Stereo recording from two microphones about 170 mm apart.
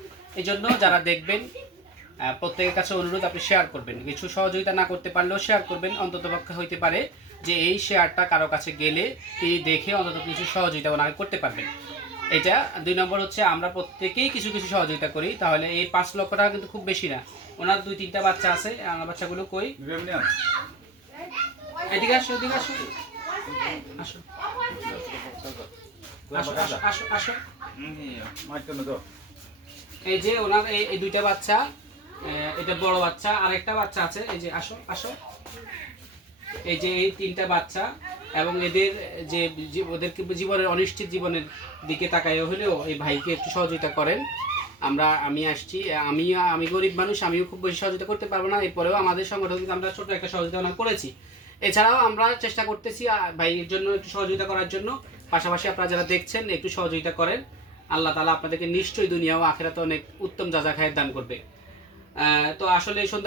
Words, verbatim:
এই জন্য যারা দেখবেন প্রত্যেকের কাছে অনুরোধ আপনি শেয়ার করবেন, কিছু সহযোগিতা না করতে পারলেও শেয়ার করবেন। অন্ততপক্ষে হইতে পারে যে এই শেয়ারটা কারো কাছে গেলে তিনি দেখে অন্তত কিছু সহযোগিতা ওনাকে করতে পারবেন। এটা দুই নম্বর হচ্ছে আমরা প্রত্যেকেই কিছু কিছু সহযোগিতা করি, তাহলে এই পাঁচ লক্ষ টাকা কিন্তু খুব বেশি না। ওনার দুই তিনটা বাচ্চা আছে, আমার বাচ্চাগুলো কই এদিকে আসো, এদিকে আসো, আসো আসো আসো আসো। এই যে ওনার এই দুইটা বাচ্চা, এটা বড় বাচ্চা, আর একটা বাচ্চা আছে, এই যে আসো আসো। এই যে এই তিনটা বাচ্চা এবং এদের যে ওদেরকে জীবনের অনিশ্চিত জীবনের দিকে তাকায় হলেও এই ভাইকে একটু সহযোগিতা করেন। আমরা আমি আসছি, আমি আমি গরিব মানুষ, আমিও খুব বেশি সহযোগিতা করতে পারবো না, এরপরেও আমাদের সংগঠন থেকে আমরা ছোট একটা সহযোগিতা করেছি। এছাড়াও আমরা চেষ্টা করতেছি ভাইয়ের জন্য একটু সহযোগিতা করার জন্য। পাশাপাশি আপনারা যারা দেখছেন একটু সহযোগিতা করেন, আল্লাহ তাআলা আপনাদেরকে নিশ্চয়ই দুনিয়া ও আখিরাতে অনেক উত্তম যাজা খায়ের দান করবে। তো আসলে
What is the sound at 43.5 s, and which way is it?
Speech, 45° left (ahead or behind).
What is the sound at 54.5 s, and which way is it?
Speech, 45° left (ahead or behind).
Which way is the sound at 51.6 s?
45° left (ahead or behind).